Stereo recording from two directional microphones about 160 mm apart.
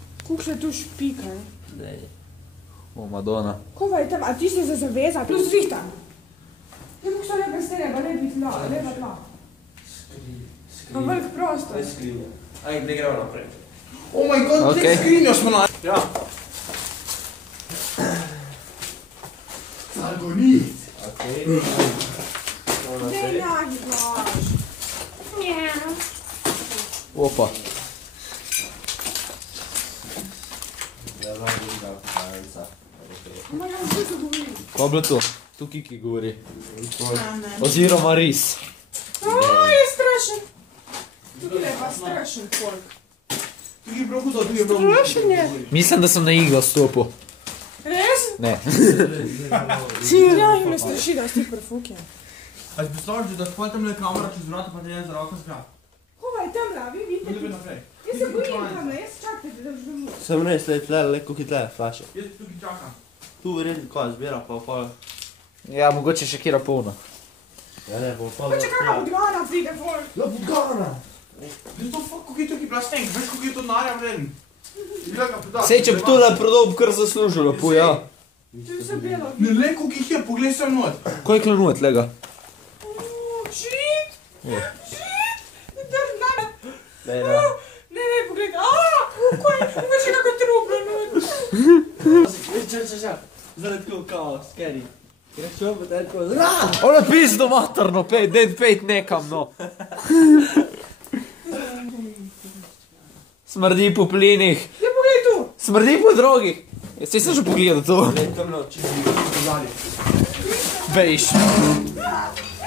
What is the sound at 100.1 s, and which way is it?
Cough, 20° left (ahead or behind).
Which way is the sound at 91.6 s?
15° left (ahead or behind).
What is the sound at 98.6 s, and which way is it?
Speech, 20° left (ahead or behind).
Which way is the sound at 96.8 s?
35° left (ahead or behind).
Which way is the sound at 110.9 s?
35° left (ahead or behind).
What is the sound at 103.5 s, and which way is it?
Speech, 20° left (ahead or behind).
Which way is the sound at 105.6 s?
20° left (ahead or behind).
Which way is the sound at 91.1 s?
30° left (ahead or behind).